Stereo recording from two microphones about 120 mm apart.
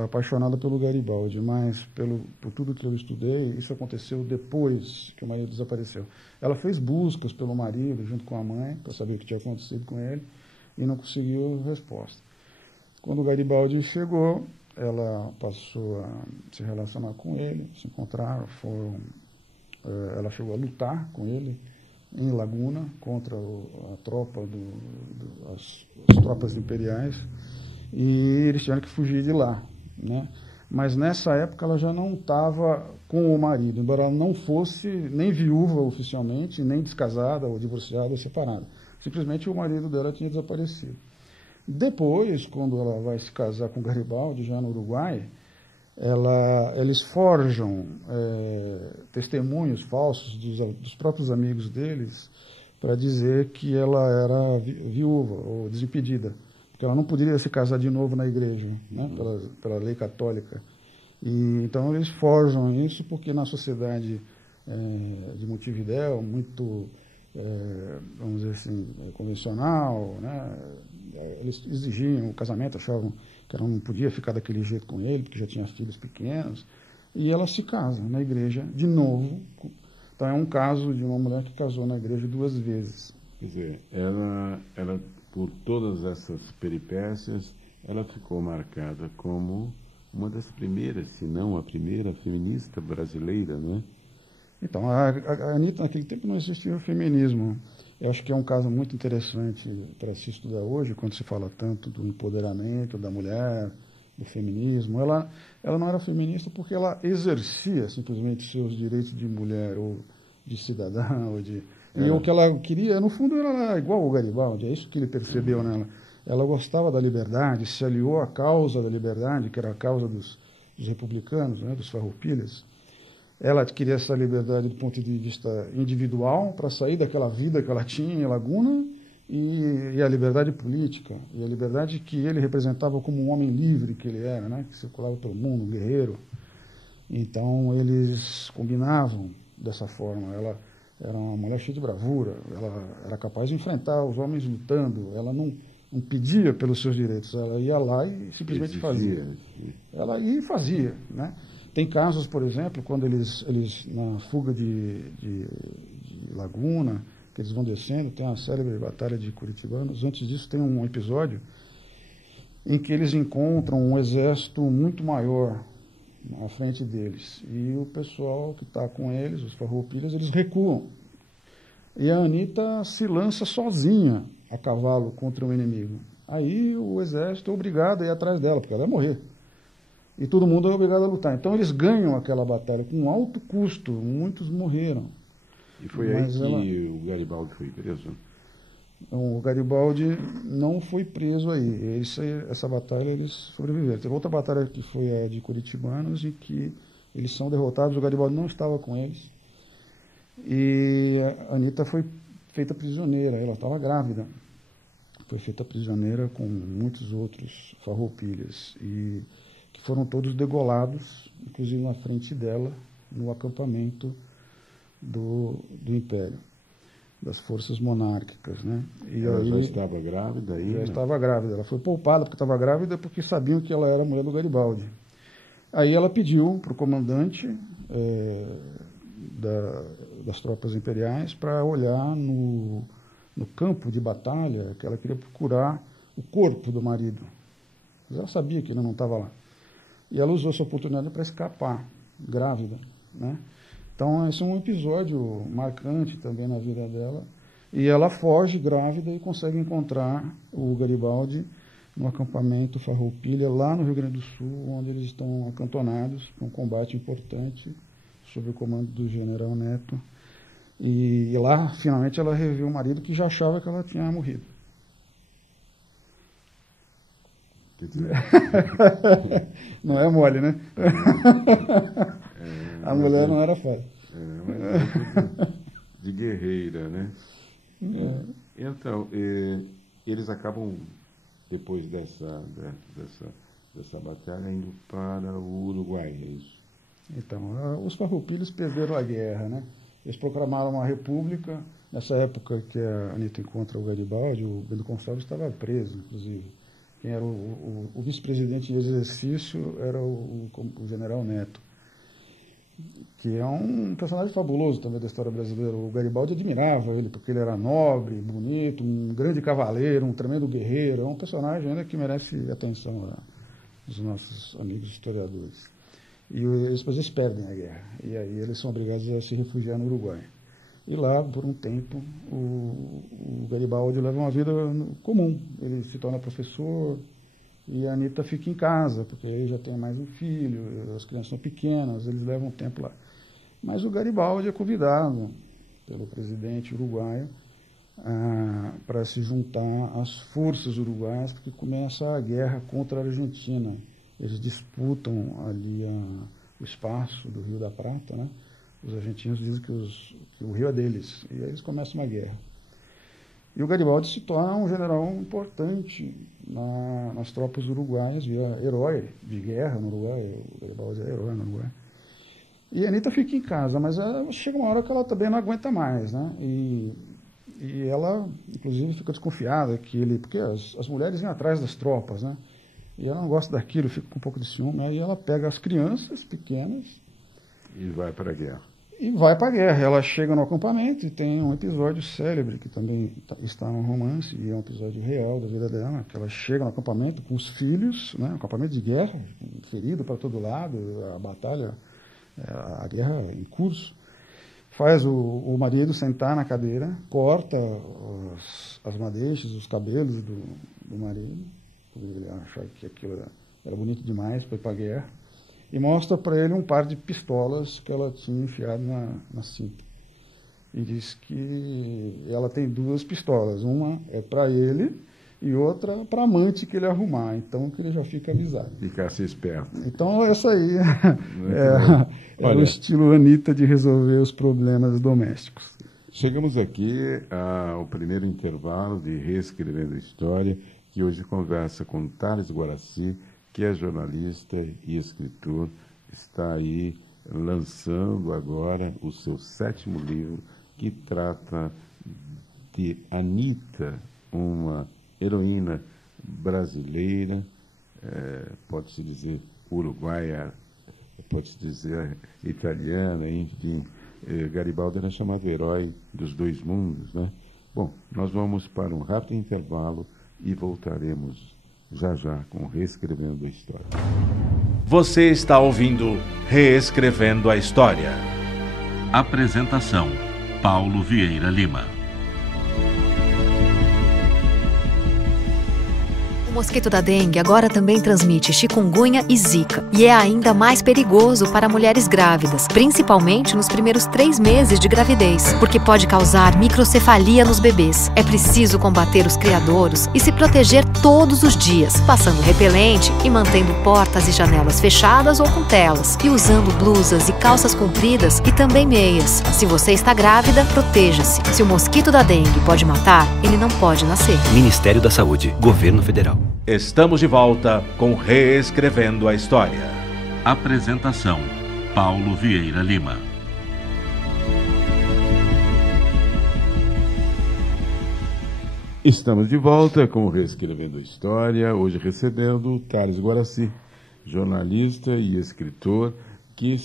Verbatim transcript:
Apaixonada pelo Garibaldi, mas pelo, por tudo que eu estudei, isso aconteceu depois que o marido desapareceu. Ela fez buscas pelo marido, junto com a mãe, para saber o que tinha acontecido com ele, e não conseguiu resposta. Quando o Garibaldi chegou, ela passou a se relacionar com ele, se encontraram, foram, ela chegou a lutar com ele em Laguna, contra a tropa, do, do, as, as tropas imperiais, e eles tiveram que fugir de lá. Né? Mas nessa época ela já não estava com o marido, embora ela não fosse nem viúva oficialmente, nem descasada, ou divorciada, ou separada. Simplesmente o marido dela tinha desaparecido. Depois, quando ela vai se casar com Garibaldi, já no Uruguai, ela, eles forjam é, testemunhos falsos dos, dos próprios amigos deles para dizer que ela era vi, viúva ou desimpedida, porque ela não poderia se casar de novo na igreja, né, uhum. pela, pela lei católica. E, então eles forjam isso porque na sociedade é, de Montevidéu, muito, é, vamos dizer assim, convencional, né, eles exigiam o casamento, achavam que ela não podia ficar daquele jeito com ele, porque já tinha filhos pequenos, e ela se casa na igreja de novo. Então é um caso de uma mulher que casou na igreja duas vezes. Quer dizer, ela, ela por todas essas peripécias, ela ficou marcada como uma das primeiras, se não a primeira feminista brasileira, né? Então, a, a Anitta, naquele tempo não existia o feminismo. Eu acho que é um caso muito interessante para se estudar hoje, quando se fala tanto do empoderamento da mulher, do feminismo. Ela, ela não era feminista porque ela exercia simplesmente seus direitos de mulher, ou de cidadã, ou de... É. E o que ela queria, no fundo, era igual o Garibaldi, é isso que ele percebeu uhum. nela. Ela gostava da liberdade, se aliou à causa da liberdade, que era a causa dos, dos republicanos, né, dos farroupilhas. Ela queria essa liberdade do ponto de vista individual, para sair daquela vida que ela tinha em Laguna, e, e a liberdade política, e a liberdade que ele representava como um homem livre que ele era, né, que circulava pelo mundo, um guerreiro. Então, eles combinavam dessa forma. Ela era uma mulher cheia de bravura, ela era capaz de enfrentar os homens lutando, ela não, não pedia pelos seus direitos, ela ia lá e simplesmente fazia. Ela ia e fazia, né? Tem casos, por exemplo, quando eles, eles na fuga de, de, de Laguna, que eles vão descendo, tem a célebre Batalha de Curitibanos. Antes disso tem um episódio em que eles encontram um exército muito maior à frente deles. E o pessoal que está com eles, os farroupilhas, eles recuam. E a Anitta se lança sozinha a cavalo contra o inimigo. Aí o exército é obrigado a ir atrás dela, porque ela vai morrer. E todo mundo é obrigado a lutar. Então eles ganham aquela batalha com alto custo, muitos morreram. E foi Mas aí que ela... o Garibaldi foi preso? Não, o Garibaldi não foi preso aí. Esse, essa batalha eles sobreviveram. Teve outra batalha que foi a de Curitibanos, em que eles são derrotados, o Garibaldi não estava com eles. E a Anitta foi feita prisioneira, ela estava grávida. Foi feita prisioneira com muitos outros farroupilhas. E que foram todos degolados, inclusive na frente dela, no acampamento do, do Império, das forças monárquicas, né? E ela aí, já estava grávida aí? Já né? estava grávida. Ela foi poupada porque estava grávida, porque sabiam que ela era a mulher do Garibaldi. Aí ela pediu para o comandante é, da, das tropas imperiais para olhar no, no campo de batalha, que ela queria procurar o corpo do marido. Mas ela sabia que ele não estava lá. E ela usou essa oportunidade para escapar, grávida, né? Então, esse é um episódio marcante também na vida dela. E ela foge grávida e consegue encontrar o Garibaldi no acampamento Farroupilha, lá no Rio Grande do Sul, onde eles estão acantonados, para um combate importante, sob o comando do general Neto. E, e lá, finalmente, ela reviu o marido, que já achava que ela tinha morrido. Quer dizer... Não é mole, né? É, a mulher não era fácil. É, mas é de guerreira, né? É. Então, eh, eles acabam, depois dessa, dessa, dessa batalha, indo para o Uruguai, é isso? Então, os farroupilhos perderam a guerra, né? Eles proclamaram uma república. Nessa época que a Anitta encontra o Garibaldi, o Bento Gonçalves estava preso, inclusive. Quem era o, o, o vice-presidente em exercício era o, o, o general Neto, que é um personagem fabuloso também da história brasileira. O Garibaldi admirava ele, porque ele era nobre, bonito, um grande cavaleiro, um tremendo guerreiro. É um personagem ainda que merece atenção lá, dos nossos amigos historiadores. E eles, eles perdem a guerra, e aí eles são obrigados a se refugiar no Uruguai. E lá, por um tempo, o, o Garibaldi leva uma vida comum. Ele se torna professor e a Anitta fica em casa, porque ele já tem mais um filho, as crianças são pequenas, eles levam um tempo lá. Mas o Garibaldi é convidado pelo presidente uruguaio ah, para se juntar às forças uruguaias, porque começa a guerra contra a Argentina. Eles disputam ali a, o espaço do Rio da Prata, né? Os argentinos dizem que, os, que o rio é deles, e aí eles começam uma guerra. E o Garibaldi se torna um general importante na, nas tropas uruguaias, via herói de guerra no Uruguai. O Garibaldi é herói no Uruguai. E a Anitta fica em casa, mas ela, chega uma hora que ela também não aguenta mais, né? E, e ela, inclusive, fica desconfiada que ele... Porque as, as mulheres vêm atrás das tropas, né? E ela não gosta daquilo, fica com um pouco de ciúme. Aí ela pega as crianças pequenas... E vai para a guerra. E vai para a guerra. Ela chega no acampamento e tem um episódio célebre, que também está no romance, e é um episódio real da vida dela, que ela chega no acampamento com os filhos, né, um acampamento de guerra, ferido para todo lado, a batalha, a guerra em curso. Faz o, o marido sentar na cadeira, corta os, as madeixas, os cabelos do, do marido, porque ele achava que aquilo era, era bonito demais para ir para a guerra, e mostra para ele um par de pistolas que ela tinha enfiado na, na cinta. E diz que ela tem duas pistolas, uma é para ele e outra para a amante que ele arrumar, então que ele já fica avisado. Ficar-se esperto. Então essa aí é, é o estilo Anitta de resolver os problemas domésticos. Chegamos aqui ao primeiro intervalo de Reescrevendo a História, que hoje conversa com Thales Guaraci, que é jornalista e escritor, está aí lançando agora o seu sétimo livro, que trata de Anitta, uma heroína brasileira, é, pode-se dizer uruguaia, pode-se dizer italiana, enfim. É, Garibaldi era chamado herói dos dois mundos, né? Bom, nós vamos para um rápido intervalo e voltaremos já já com Reescrevendo a História. Você está ouvindo Reescrevendo a História. Apresentação: Paulo Vieira Lima. O mosquito da dengue agora também transmite chikungunya e zika, e é ainda mais perigoso para mulheres grávidas, principalmente nos primeiros três meses de gravidez, porque pode causar microcefalia nos bebês. É preciso combater os criadouros e se proteger todos os dias, passando repelente e mantendo portas e janelas fechadas ou com telas, e usando blusas e calças compridas e também meias. Se você está grávida, proteja-se. Se o mosquito da dengue pode matar, ele não pode nascer. Ministério da Saúde, Governo Federal. Estamos de volta com Reescrevendo a História. Apresentação: Paulo Vieira Lima. Estamos de volta com Reescrevendo a História, hoje recebendo Thales Guaraci, jornalista e escritor, que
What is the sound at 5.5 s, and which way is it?
Speech, 40° right (ahead or behind).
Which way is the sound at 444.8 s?
50° left (ahead or behind).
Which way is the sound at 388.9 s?
65° right (ahead or behind).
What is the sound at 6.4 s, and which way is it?
Speech, 15° left (ahead or behind).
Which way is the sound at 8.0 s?
Centre (ahead or behind).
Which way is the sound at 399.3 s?
60° left (ahead or behind).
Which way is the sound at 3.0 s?
55° left (ahead or behind).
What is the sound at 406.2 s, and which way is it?
Speech, 35° right (ahead or behind).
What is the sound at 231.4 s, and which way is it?
Speech, 20° right (ahead or behind).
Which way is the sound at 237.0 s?
25° right (ahead or behind).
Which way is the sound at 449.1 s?
65° left (ahead or behind).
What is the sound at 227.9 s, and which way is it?
Speech, 80° right.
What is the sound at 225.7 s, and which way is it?
Speech, 40° left (ahead or behind).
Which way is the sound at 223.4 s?
35° right (ahead or behind).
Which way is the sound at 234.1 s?
60° left (ahead or behind).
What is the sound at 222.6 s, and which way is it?
Speech, 15° left (ahead or behind).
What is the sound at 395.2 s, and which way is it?
A man's voice, 55° left (ahead or behind).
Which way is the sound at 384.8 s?
60° right (ahead or behind).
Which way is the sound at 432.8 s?
40° left (ahead or behind).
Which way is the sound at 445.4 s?
30° left (ahead or behind).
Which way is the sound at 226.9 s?
5° left (ahead or behind).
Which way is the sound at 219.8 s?
80° right.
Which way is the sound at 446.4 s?
30° right (ahead or behind).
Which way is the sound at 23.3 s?
45° left (ahead or behind).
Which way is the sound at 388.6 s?
35° right (ahead or behind).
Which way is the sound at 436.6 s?
60° left (ahead or behind).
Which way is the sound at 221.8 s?
55° left (ahead or behind).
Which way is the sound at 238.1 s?
45° left (ahead or behind).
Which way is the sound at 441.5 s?
15° left (ahead or behind).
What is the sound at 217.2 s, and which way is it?
Speech, 25° left (ahead or behind).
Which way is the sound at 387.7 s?
20° left (ahead or behind).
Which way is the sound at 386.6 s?
35° left (ahead or behind).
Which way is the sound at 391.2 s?
60° left (ahead or behind).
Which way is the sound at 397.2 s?
65° right (ahead or behind).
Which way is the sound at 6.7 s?
35° left (ahead or behind).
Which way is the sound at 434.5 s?
65° right (ahead or behind).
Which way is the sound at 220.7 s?
10° right (ahead or behind).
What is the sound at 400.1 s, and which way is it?
Speech, 20° left (ahead or behind).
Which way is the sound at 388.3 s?
15° right (ahead or behind).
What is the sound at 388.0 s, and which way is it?
Speech, 5° left (ahead or behind).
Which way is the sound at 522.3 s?
40° right (ahead or behind).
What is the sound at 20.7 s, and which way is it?
Speech, 15° right (ahead or behind).